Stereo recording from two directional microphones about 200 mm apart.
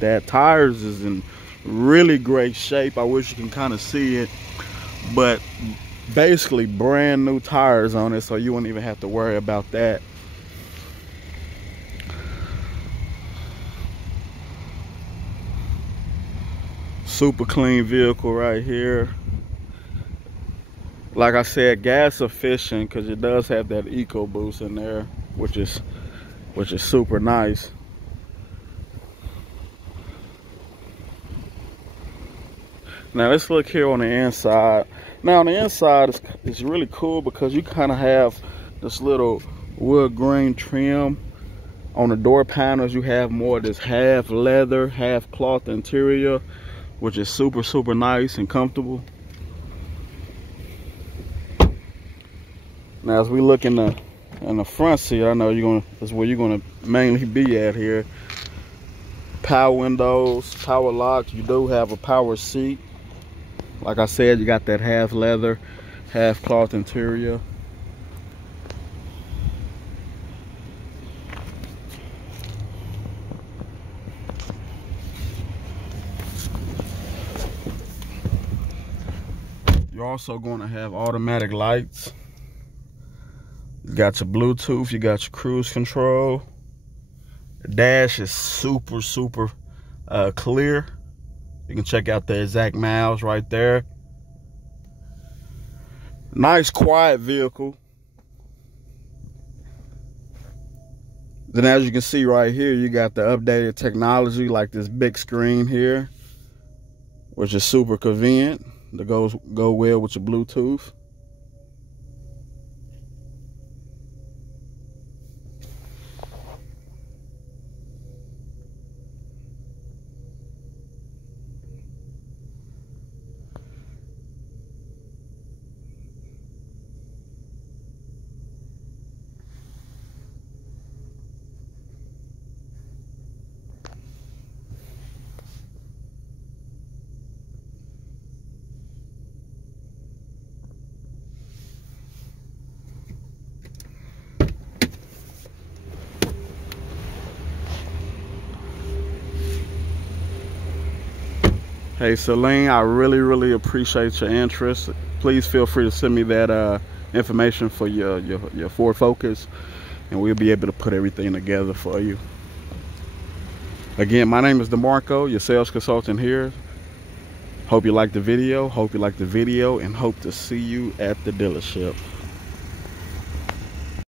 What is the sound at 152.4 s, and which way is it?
Speech, 10° right (ahead or behind).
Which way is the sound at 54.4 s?
Centre (ahead or behind).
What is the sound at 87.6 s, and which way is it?
Speech, 10° right (ahead or behind).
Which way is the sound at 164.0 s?
Centre (ahead or behind).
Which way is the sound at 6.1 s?
30° right (ahead or behind).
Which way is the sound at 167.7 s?
5° right (ahead or behind).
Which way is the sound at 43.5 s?
Centre (ahead or behind).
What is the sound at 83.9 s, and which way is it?
Speech, 10° right (ahead or behind).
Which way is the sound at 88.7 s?
30° right (ahead or behind).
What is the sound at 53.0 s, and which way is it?
Speech, 15° right (ahead or behind).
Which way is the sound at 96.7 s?
35° right (ahead or behind).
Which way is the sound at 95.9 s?
10° right (ahead or behind).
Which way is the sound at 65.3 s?
5° left (ahead or behind).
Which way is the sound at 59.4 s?
Centre (ahead or behind).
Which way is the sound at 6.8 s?
10° right (ahead or behind).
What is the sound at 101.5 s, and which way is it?
Speech, 15° right (ahead or behind).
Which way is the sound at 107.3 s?
25° right (ahead or behind).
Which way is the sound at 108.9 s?
20° right (ahead or behind).